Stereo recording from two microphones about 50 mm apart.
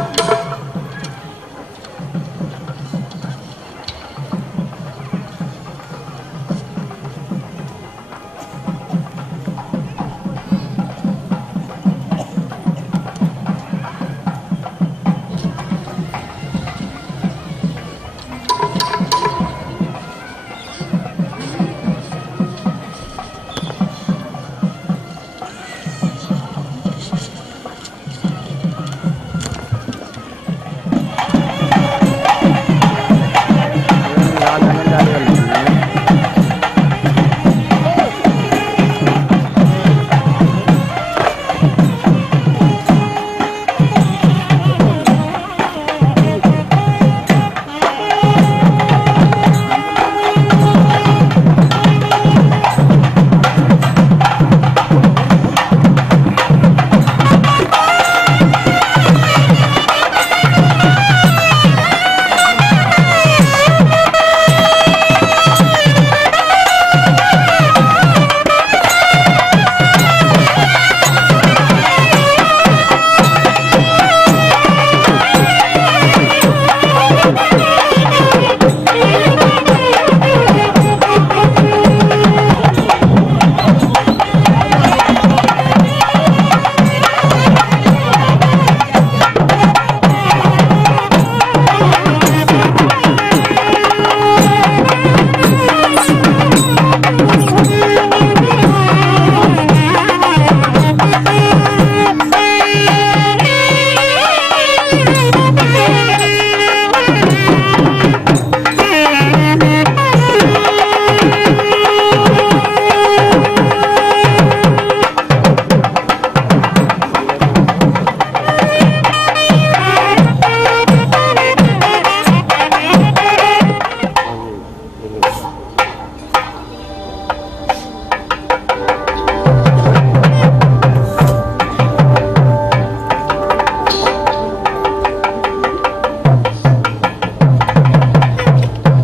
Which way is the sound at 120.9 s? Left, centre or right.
Right.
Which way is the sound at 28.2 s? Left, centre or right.
Centre.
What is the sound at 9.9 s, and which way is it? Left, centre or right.
Music, right.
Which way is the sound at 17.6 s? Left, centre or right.
Right.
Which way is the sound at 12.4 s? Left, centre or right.
Right.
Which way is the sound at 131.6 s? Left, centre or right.
Right.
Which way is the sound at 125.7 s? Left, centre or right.
Right.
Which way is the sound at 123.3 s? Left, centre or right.
Centre.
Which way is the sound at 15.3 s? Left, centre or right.
Right.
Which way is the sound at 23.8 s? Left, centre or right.
Right.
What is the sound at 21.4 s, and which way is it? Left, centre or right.
Music, right.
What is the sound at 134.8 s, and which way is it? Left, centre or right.
Music, right.